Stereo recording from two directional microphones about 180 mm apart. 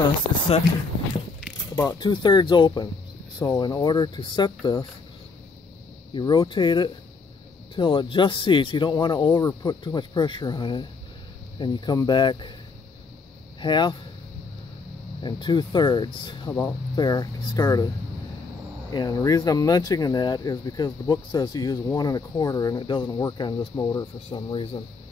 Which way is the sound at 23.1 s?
15° left (ahead or behind).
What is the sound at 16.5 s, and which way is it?
Speech, 15° left (ahead or behind).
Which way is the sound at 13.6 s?
25° left (ahead or behind).